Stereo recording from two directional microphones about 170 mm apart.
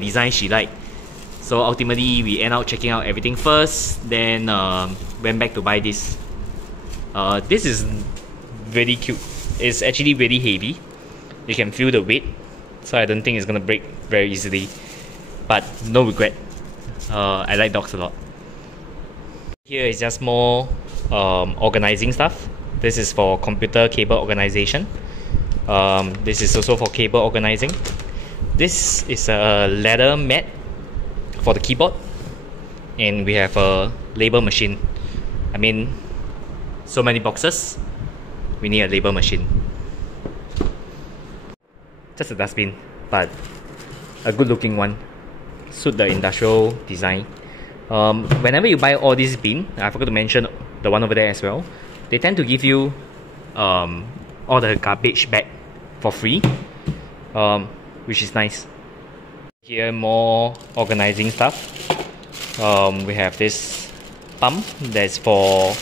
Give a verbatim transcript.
design she liked. So ultimately, we end up checking out everything first, then um, went back to buy this. Uh, this is very cute. It's actually very heavy. You can feel the weight, so I don't think it's gonna break very easily. But no regret. Uh, I like dogs a lot. Here is just more um, organizing stuff. This is for computer cable organization. Um, this is also for cable organizing. This is a leather mat for the keyboard, and we have a label machine. I mean, so many boxes, we need a label machine. Just a dustbin, but a good looking one. Suit the industrial design. Um, whenever you buy all these bins, I forgot to mention the one over there as well, they tend to give you um, all the garbage back for free, um, which is nice. Here, more organizing stuff. Um, we have this pump that's for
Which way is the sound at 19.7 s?
10° left (ahead or behind).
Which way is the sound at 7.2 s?
10° left (ahead or behind).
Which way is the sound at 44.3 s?
20° left (ahead or behind).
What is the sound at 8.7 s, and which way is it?
Speech, 5° left (ahead or behind).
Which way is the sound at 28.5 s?
15° left (ahead or behind).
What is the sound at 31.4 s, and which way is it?
Speech, 10° left (ahead or behind).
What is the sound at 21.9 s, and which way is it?
Speech, 10° left (ahead or behind).